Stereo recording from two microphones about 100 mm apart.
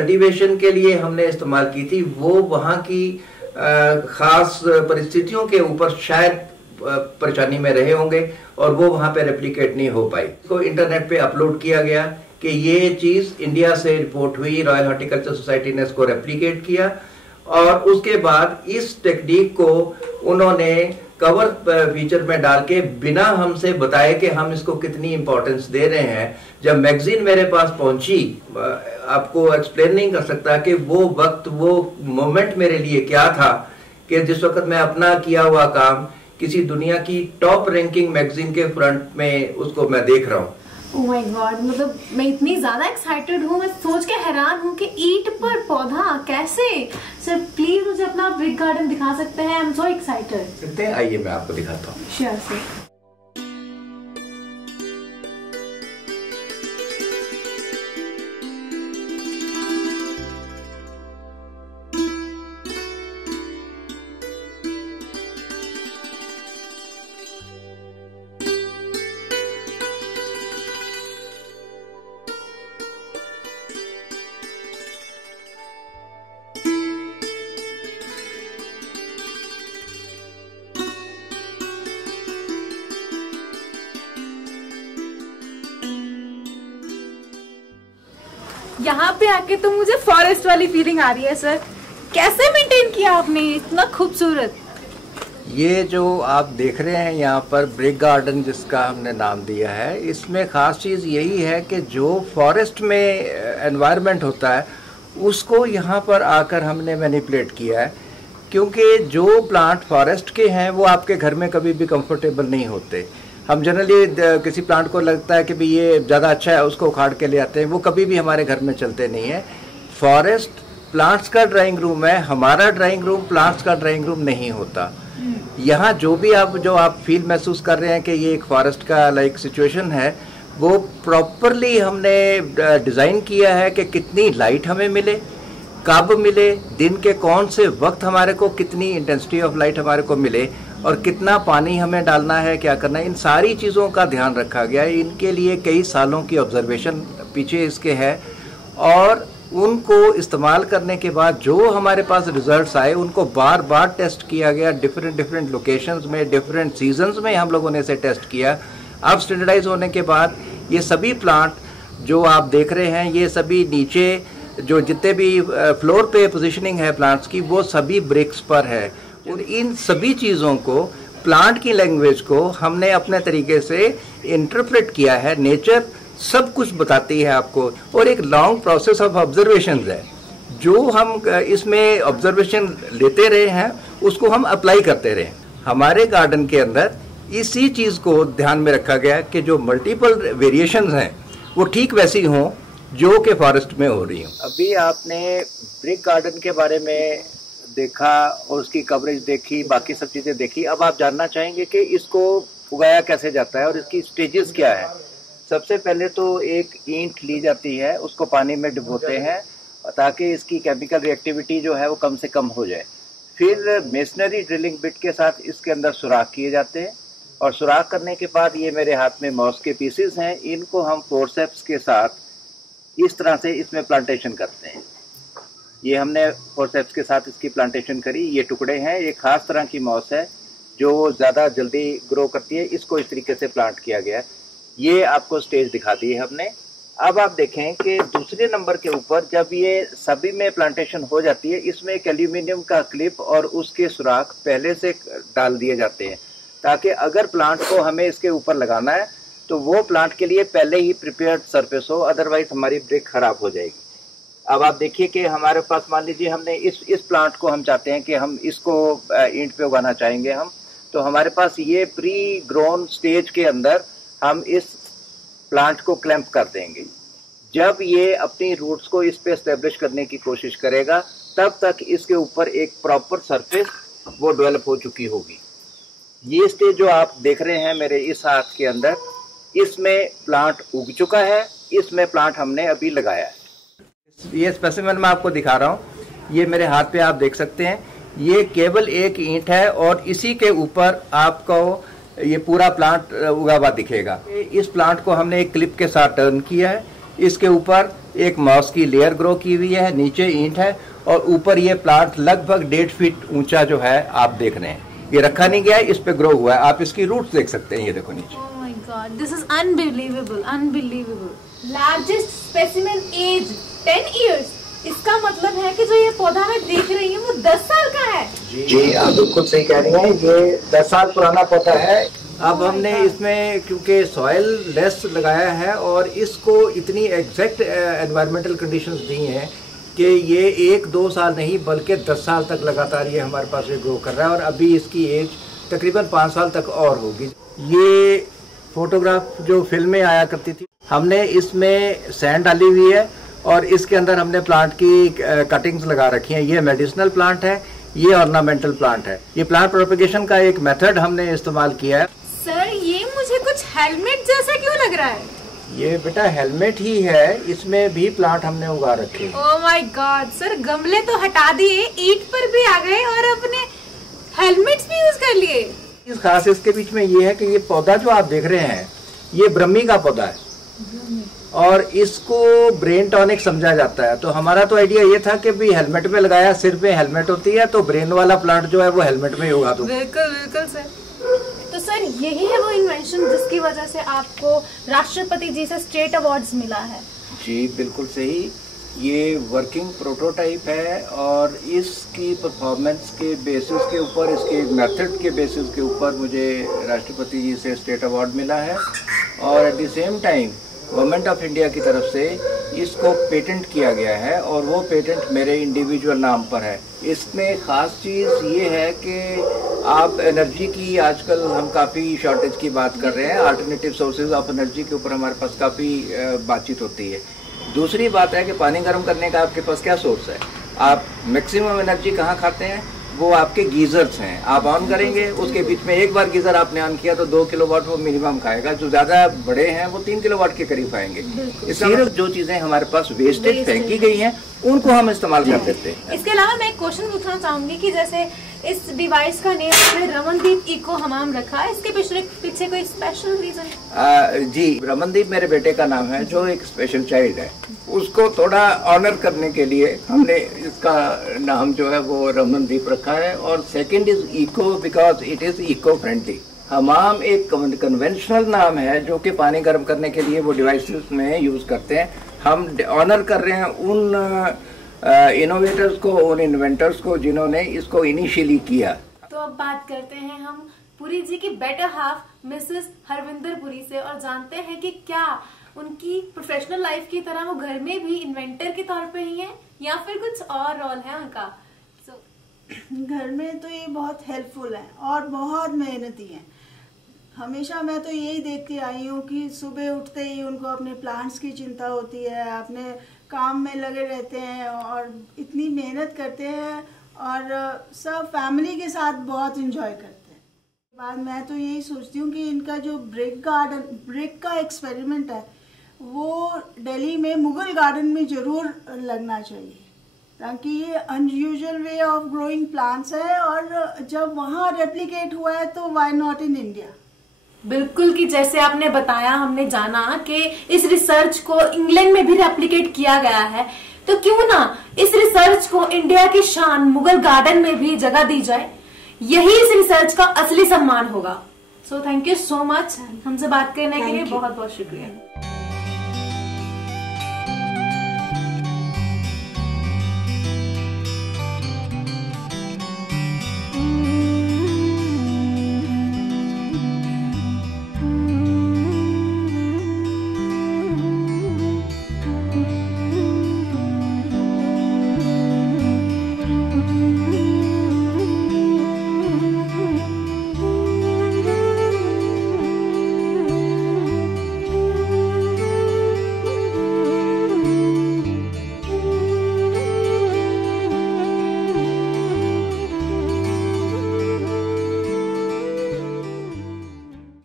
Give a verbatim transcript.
Cultivation के लिए हमने इस्तेमाल की थी, वो वहाँ की खास परिस्थितियों के ऊपर शायद परेशानी में रहे होंगे और वो वहाँ पे रेप्लिकेट नहीं हो पाई। तो इंटरनेट पे अपलोड किया गया कि ये चीज़ इंडिया से रिपोर्ट हुई, रॉयल हॉर्टिकल्चर सोसाइटी ने इसको रेप्लिकेट किया और उसके बाद इस टेक्निक को उन्होंने कवर फीचर में डाल के बिना हमसे बताए कि हम इसको कितनी इंपॉर्टेंस दे रहे हैं, जब मैगजीन मेरे पास पहुंची, आपको एक्सप्लेन नहीं कर सकता कि वो वक्त, वो मोमेंट मेरे लिए क्या था कि जिस वक्त मैं अपना किया हुआ काम किसी दुनिया की टॉप रैंकिंग मैगजीन के फ्रंट में उसको मैं देख रहा हूँ। ओह माय गॉड, मतलब मैं इतनी ज्यादा एक्साइटेड हूँ, मैं सोच के हैरान हूँ कि ईंट पर पौधा कैसे। सर प्लीज मुझे अपना बिग गार्डन दिखा सकते हैं? I am so excited. आइए मैं आपको दिखाता हूँ। Sure sir. यहाँ पे आके तो मुझे फॉरेस्ट वाली फीलिंग आ रही है। सर कैसे मेंटेन किया आपने इतना खूबसूरत? ये जो आप देख रहे हैं यहाँ पर ब्रिक गार्डन जिसका हमने नाम दिया है, इसमें ख़ास चीज़ यही है कि जो फॉरेस्ट में एनवायरनमेंट होता है उसको यहाँ पर आकर हमने मैनिपुलेट किया है, क्योंकि जो प्लांट फॉरेस्ट के हैं वो आपके घर में कभी भी कंफर्टेबल नहीं होते। हम जनरली किसी प्लांट को लगता है कि भी ये ज़्यादा अच्छा है, उसको उखाड़ के ले आते हैं, वो कभी भी हमारे घर में चलते नहीं है। फॉरेस्ट प्लांट्स का ड्राइंग रूम है, हमारा ड्राइंग रूम प्लांट्स का ड्राइंग रूम नहीं होता। यहाँ जो भी आप जो आप फील महसूस कर रहे हैं कि ये एक फॉरेस्ट का लाइक सिचुएशन है, वो प्रॉपरली हमने डिज़ाइन किया है कि कितनी लाइट हमें मिले, कब मिले, दिन के कौन से वक्त हमारे को कितनी इंटेंसिटी ऑफ लाइट हमारे को मिले और कितना पानी हमें डालना है, क्या करना है, इन सारी चीज़ों का ध्यान रखा गया है। इनके लिए कई सालों की ऑब्जर्वेशन पीछे इसके है और उनको इस्तेमाल करने के बाद जो हमारे पास रिजल्ट्स आए उनको बार बार टेस्ट किया गया, डिफरेंट डिफरेंट लोकेशंस में, डिफरेंट सीजन्स में हम लोगों ने इसे टेस्ट किया। अब स्टैंडर्डाइज होने के बाद ये सभी प्लांट जो आप देख रहे हैं, ये सभी नीचे जो जितने भी फ्लोर पे पोजीशनिंग है प्लांट्स की, वो सभी ब्रिक्स पर है। और इन सभी चीज़ों को, प्लांट की लैंग्वेज को हमने अपने तरीके से इंटरप्रेट किया है। नेचर सब कुछ बताती है आपको और एक लॉन्ग प्रोसेस ऑफ ऑब्जर्वेशन है जो हम इसमें ऑब्जर्वेशन लेते रहे हैं, उसको हम अप्लाई करते रहे। हमारे गार्डन के अंदर इसी चीज़ को ध्यान में रखा गया कि जो मल्टीपल वेरिएशंस हैं वो ठीक वैसी हों जो कि फॉरेस्ट में हो रही हूँ। अभी आपने ब्रिक गार्डन के बारे में देखा और उसकी कवरेज देखी, बाकी सब चीज़ें देखी। अब आप जानना चाहेंगे कि इसको उगाया कैसे जाता है और इसकी स्टेजेस क्या है। सबसे पहले तो एक ईंट ली जाती है, उसको पानी में डुबोते हैं ताकि इसकी केमिकल रिएक्टिविटी जो है वो कम से कम हो जाए। फिर मेसनरी ड्रिलिंग बिट के साथ इसके अंदर सुराख किए जाते हैं और सुराख करने के बाद ये मेरे हाथ में मॉस के पीसेस हैं, इनको हम फोर्सेप्स के साथ इस तरह से इसमें प्लांटेशन करते हैं। ये हमने फोर्सेप्स के साथ इसकी प्लांटेशन करी। ये टुकड़े हैं, एक खास तरह की मॉस है जो ज़्यादा जल्दी ग्रो करती है, इसको इस तरीके से प्लांट किया गया है। ये आपको स्टेज दिखा दी है हमने। अब आप देखें कि दूसरे नंबर के ऊपर जब ये सभी में प्लांटेशन हो जाती है, इसमें एक एल्यूमिनियम का क्लिप और उसके सुराख पहले से डाल दिए जाते हैं ताकि अगर प्लांट को हमें इसके ऊपर लगाना है तो वो प्लांट के लिए पहले ही प्रिपेयर्ड सरफेस हो, अदरवाइज हमारी ब्रिक खराब हो जाएगी। अब आप देखिए कि हमारे पास मान लीजिए हमने इस इस प्लांट को हम चाहते हैं कि हम इसको ईंट पे उगाना चाहेंगे हम, तो हमारे पास ये प्री ग्रोन स्टेज के अंदर हम इस प्लांट को क्लैंप कर देंगे। जब ये अपनी रूट्स को इस पे एस्टेब्लिश करने की कोशिश करेगा तब तक इसके ऊपर एक प्रॉपर सरफेस वो डेवलप हो चुकी होगी। ये स्टेज जो आप देख रहे हैं मेरे इस हाथ के अंदर, इसमें प्लांट उग चुका है, इसमें प्लांट हमने अभी लगाया है। ये स्पेसिमेन मैं आपको दिखा रहा हूँ, ये मेरे हाथ पे आप देख सकते हैं। ये केवल एक ईंट है और इसी के ऊपर आपको ये पूरा प्लांट उगा हुआ दिखेगा। इस प्लांट को हमने एक क्लिप के साथ टर्न किया है। इसके ऊपर एक मॉस की लेयर ग्रो की हुई है, नीचे ईंट है और ऊपर ये प्लांट लगभग डेढ़ फीट ऊंचा जो है आप देख रहे हैं। ये रखा नहीं गया है, इस पे ग्रो हुआ है। आप इसकी रूट्स देख सकते हैं, ये देखो नीचे। Oh my God, this is unbelievable, unbelievable. Largest specimen as ten years. इसका मतलब है कि जो ये पौधा मैं देख रही हूँ वो दस साल का है। जी आप बिल्कुल सही कह रही हैं, ये दस साल पुराना पौधा है। अब हमने इसमें क्योंकि सॉइल लेस लगाया है और इसको इतनी एग्जैक्ट एनवायरमेंटल कंडीशंस दी हैं कि ये एक दो साल नहीं बल्कि दस साल तक लगातार ये हमारे पास ये ग्रो कर रहा है और अभी इसकी एज तकरीबन पाँच साल तक और होगी। ये फोटोग्राफ जो फिल्म में आया करती थी, हमने इसमें सैंड डाली हुई है और इसके अंदर हमने प्लांट की कटिंग्स लगा रखी हैं। ये मेडिसिनल प्लांट है, ये ऑर्नामेंटल प्लांट है। ये प्लांट प्रोपेगेशन का एक मेथड हमने इस्तेमाल किया है। सर ये मुझे कुछ हेलमेट जैसा क्यों लग रहा है? ये बेटा हेलमेट ही है, इसमें भी प्लांट हमने उगा रखे। ओह माय गॉड सर, गमले तो हटा दिए, ईंट पर भी आ गए और अपने हेलमेट्स भी यूज कर लिए। इस खास इसके बीच में ये है कि ये पौधा जो आप देख रहे हैं ये ब्रह्मी का पौधा है और इसको ब्रेन टॉनिक समझा जाता है। तो हमारा तो आइडिया ये था कि भी हेलमेट में लगाया, सिर पे हेलमेट होती है तो ब्रेन वाला प्लांट जो है वो हेलमेट में ही उगा दूं। बिल्कुल बिल्कुल सर। तो सर यही है वो इन्वेंशन जिसकी वजह से आपको राष्ट्रपति जी से स्टेट अवार्ड्स मिला है? जी बिल्कुल सही। ये वर्किंग प्रोटोटाइप है और इसकी परफॉर्मेंस के बेसिस के ऊपर, इसके मेथड के बेसिस के ऊपर मुझे राष्ट्रपति जी से स्टेट अवार्ड मिला है और at the same time government of India की तरफ से इसको पेटेंट किया गया है और वो पेटेंट मेरे इंडिविजुअल नाम पर है। इसमें ख़ास चीज़ ये है कि आप एनर्जी की, आजकल हम काफ़ी शॉर्टेज की बात कर रहे हैं, अल्टरनेटिव सोर्सेज ऑफ एनर्जी के ऊपर हमारे पास काफ़ी बातचीत होती है। दूसरी बात है कि पानी गर्म करने का आपके पास क्या सोर्स है? आप मैक्सिमम एनर्जी कहाँ खाते हैं? वो आपके गीजर्स हैं। आप ऑन करेंगे, उसके बीच में एक बार गीजर आपने ऑन किया तो दो किलोवाट वो मिनिमम खाएगा। जो ज्यादा बड़े हैं वो तीन किलोवाट के करीब आएंगे। सिर्फ जो चीजें हमारे पास वेस्टेज फेंकी गई हैं उनको हम इस्तेमाल कर देते हैं। इसके अलावा मैं एक क्वेश्चन पूछना चाहूंगी कि जैसे इस डिवाइस का नेम रमनदीप इको हमाम रखा है, इसके पीछे पीछे कोई स्पेशल रीजन? जी रमनदीप मेरे बेटे का नाम है जो एक स्पेशल चाइल्ड है, उसको थोड़ा ऑनर करने के लिए हमने इसका नाम जो है वो रमनदीप रखा है। और second is eco because it is eco friendly. हमाम एक कन्वेंशनल नाम है जो कि पानी गर्म करने के लिए वो डिवाइसेस में यूज करते हैं। हम ऑनर कर रहे हैं उन इनोवेटर्स uh, को, उन इन्वेंटर्स को जिन्होंने इसको इनिशियली किया। तो अब बात करते हैं हम पुरी जी की better half Mrs Harvinder Puri से और जानते हैं कि क्या उनकी प्रोफेशनल लाइफ की तरह वो घर में भी इन्वेंटर के तौर पे ही है या फिर कुछ और रोल है उनका? so, घर में तो ये बहुत हेल्पफुल है और बहुत मेहनती है। हमेशा मैं तो यही देखती आई हूँ कि सुबह उठते ही उनको अपने प्लांट्स की चिंता होती है, अपने काम में लगे रहते हैं और इतनी मेहनत करते हैं और सब फैमिली के साथ बहुत एंजॉय करते हैं। बाद मैं तो यही सोचती हूँ कि इनका जो ब्रिक गार्डन ब्रिक का एक्सपेरिमेंट है वो दिल्ली में मुगल गार्डन में ज़रूर लगना चाहिए, ताकि ये unusual way of growing plants है और जब वहाँ रेप्लिकेट हुआ है तो व्हाई नॉट इन इंडिया। बिल्कुल कि जैसे आपने बताया, हमने जाना कि इस रिसर्च को इंग्लैंड में भी रेप्लिकेट किया गया है, तो क्यों ना इस रिसर्च को इंडिया की शान मुगल गार्डन में भी जगह दी जाए। यही इस रिसर्च का असली सम्मान होगा। So thank you so much, हमसे बात करने के लिए बहुत बहुत शुक्रिया।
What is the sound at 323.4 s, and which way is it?
Speech, centre (ahead or behind).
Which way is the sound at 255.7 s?
10° left (ahead or behind).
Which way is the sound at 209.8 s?
5° left (ahead or behind).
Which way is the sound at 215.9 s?
5° left (ahead or behind).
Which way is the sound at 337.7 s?
10° left (ahead or behind).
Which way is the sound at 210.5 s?
15° left (ahead or behind).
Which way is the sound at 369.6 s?
5° left (ahead or behind).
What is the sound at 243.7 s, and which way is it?
Cricket, 10° left (ahead or behind).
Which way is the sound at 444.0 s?
Centre (ahead or behind).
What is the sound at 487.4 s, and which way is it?
A child's voice, centre (ahead or behind).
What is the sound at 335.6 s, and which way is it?
Speech, 5° left (ahead or behind).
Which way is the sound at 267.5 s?
10° left (ahead or behind).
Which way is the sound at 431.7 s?
5° right (ahead or behind).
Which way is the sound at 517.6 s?
15° right (ahead or behind).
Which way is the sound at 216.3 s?
15° left (ahead or behind).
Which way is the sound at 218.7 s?
Centre (ahead or behind).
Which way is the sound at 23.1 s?
5° left (ahead or behind).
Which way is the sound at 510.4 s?
Centre (ahead or behind).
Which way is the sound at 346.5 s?
10° left (ahead or behind).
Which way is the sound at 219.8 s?
10° left (ahead or behind).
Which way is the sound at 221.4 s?
15° left (ahead or behind).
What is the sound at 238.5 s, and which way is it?
Speech, 5° left (ahead or behind).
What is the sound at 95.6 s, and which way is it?
Speech, 5° left (ahead or behind).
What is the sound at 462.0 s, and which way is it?
Speech, centre (ahead or behind).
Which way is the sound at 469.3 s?
15° right (ahead or behind).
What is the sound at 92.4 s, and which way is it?
A woman's voice, centre (ahead or behind).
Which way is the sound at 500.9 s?
Centre (ahead or behind).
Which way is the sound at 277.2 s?
10° left (ahead or behind).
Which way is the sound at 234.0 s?
Centre (ahead or behind).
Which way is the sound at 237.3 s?
15° left (ahead or behind).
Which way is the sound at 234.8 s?
5° left (ahead or behind).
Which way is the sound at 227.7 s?
15° left (ahead or behind).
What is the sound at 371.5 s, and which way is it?
Speech, 10° left (ahead or behind).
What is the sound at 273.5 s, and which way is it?
Speech, centre (ahead or behind).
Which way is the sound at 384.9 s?
10° right (ahead or behind).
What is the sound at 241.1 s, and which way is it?
Speech, centre (ahead or behind).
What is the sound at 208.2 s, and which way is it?
Speech, 15° left (ahead or behind).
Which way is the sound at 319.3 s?
Centre (ahead or behind).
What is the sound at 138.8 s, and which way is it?
A man's voice, 10° left (ahead or behind).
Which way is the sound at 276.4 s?
Centre (ahead or behind).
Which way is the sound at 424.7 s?
5° right (ahead or behind).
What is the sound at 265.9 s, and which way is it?
Speech, 5° left (ahead or behind).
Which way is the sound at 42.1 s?
10° right (ahead or behind).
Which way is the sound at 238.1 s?
5° right (ahead or behind).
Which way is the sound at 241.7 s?
15° left (ahead or behind).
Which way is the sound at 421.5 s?
5° right (ahead or behind).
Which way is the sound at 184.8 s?
5° left (ahead or behind).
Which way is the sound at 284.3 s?
10° left (ahead or behind).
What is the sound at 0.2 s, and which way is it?
A man's voice, 5° left (ahead or behind).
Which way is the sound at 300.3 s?
5° left (ahead or behind).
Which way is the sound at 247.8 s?
15° left (ahead or behind).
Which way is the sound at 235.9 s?
5° left (ahead or behind).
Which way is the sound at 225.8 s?
10° left (ahead or behind).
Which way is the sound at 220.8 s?
Centre (ahead or behind).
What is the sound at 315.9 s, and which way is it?
Insect, 10° right (ahead or behind).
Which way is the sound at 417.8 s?
5° right (ahead or behind).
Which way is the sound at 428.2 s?
5° right (ahead or behind).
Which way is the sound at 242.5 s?
5° left (ahead or behind).